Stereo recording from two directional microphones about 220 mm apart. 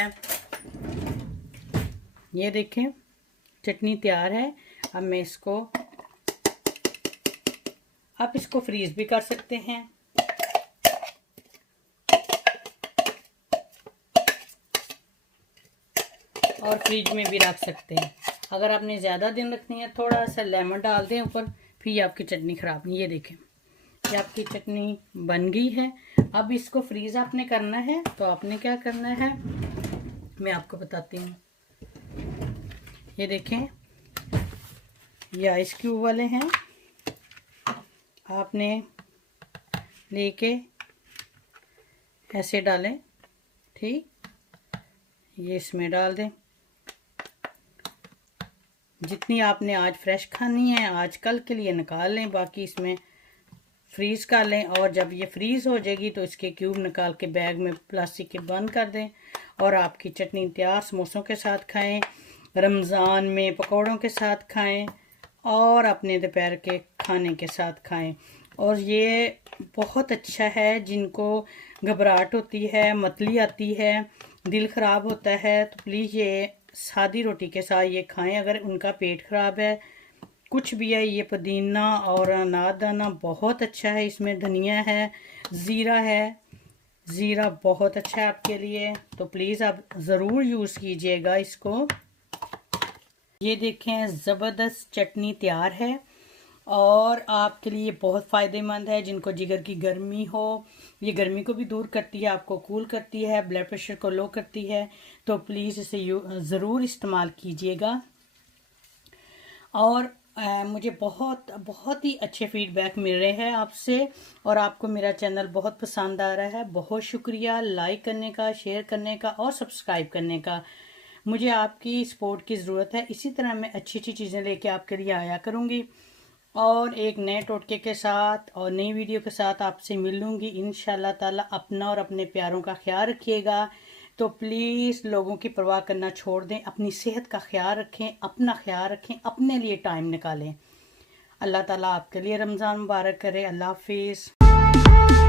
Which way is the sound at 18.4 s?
25° left (ahead or behind).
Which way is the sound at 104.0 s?
25° left (ahead or behind).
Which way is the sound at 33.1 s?
45° left (ahead or behind).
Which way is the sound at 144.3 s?
Centre (ahead or behind).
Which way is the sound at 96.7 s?
30° left (ahead or behind).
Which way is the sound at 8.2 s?
35° left (ahead or behind).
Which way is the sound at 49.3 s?
40° left (ahead or behind).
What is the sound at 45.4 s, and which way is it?
Speech, 40° left (ahead or behind).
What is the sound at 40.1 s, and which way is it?
Speech, 40° left (ahead or behind).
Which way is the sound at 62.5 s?
40° left (ahead or behind).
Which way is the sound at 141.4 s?
15° left (ahead or behind).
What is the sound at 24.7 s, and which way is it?
Speech, 40° left (ahead or behind).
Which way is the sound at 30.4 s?
55° left (ahead or behind).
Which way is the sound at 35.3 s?
40° left (ahead or behind).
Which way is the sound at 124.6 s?
15° left (ahead or behind).